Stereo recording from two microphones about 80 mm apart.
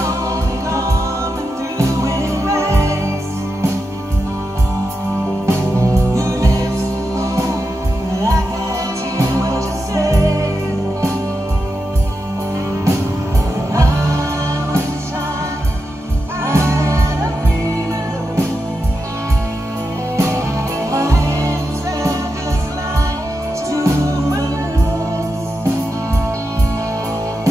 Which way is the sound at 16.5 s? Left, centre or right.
Right.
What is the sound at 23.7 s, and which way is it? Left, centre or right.
Music, right.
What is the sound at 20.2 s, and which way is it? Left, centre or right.
Music, right.